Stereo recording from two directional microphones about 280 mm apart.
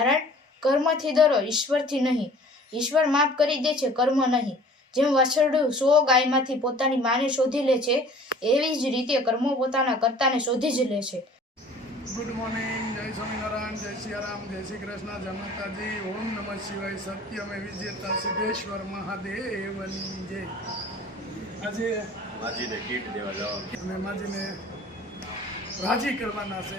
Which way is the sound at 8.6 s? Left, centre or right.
Centre.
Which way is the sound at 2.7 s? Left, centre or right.
Centre.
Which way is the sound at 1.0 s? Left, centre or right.
Centre.